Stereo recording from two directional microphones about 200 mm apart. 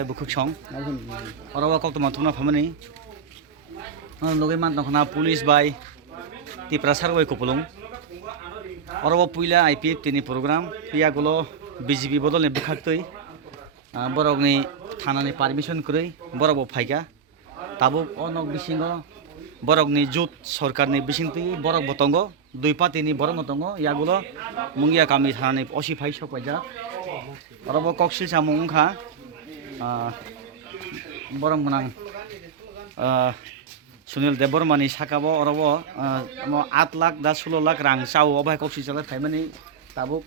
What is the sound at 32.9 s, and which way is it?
Speech, 50° right (ahead or behind).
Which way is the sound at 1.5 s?
50° right (ahead or behind).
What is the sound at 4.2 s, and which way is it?
A man's voice, 45° right (ahead or behind).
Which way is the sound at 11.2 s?
55° right (ahead or behind).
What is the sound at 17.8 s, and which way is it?
A man's voice, 50° right (ahead or behind).